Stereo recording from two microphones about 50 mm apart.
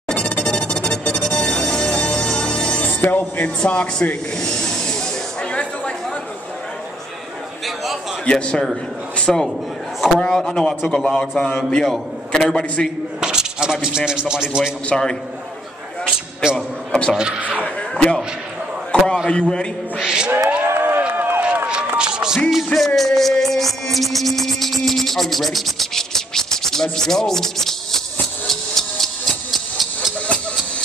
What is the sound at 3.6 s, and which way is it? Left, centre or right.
Speech, centre.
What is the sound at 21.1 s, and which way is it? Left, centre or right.
Run, right.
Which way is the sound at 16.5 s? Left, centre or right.
Centre.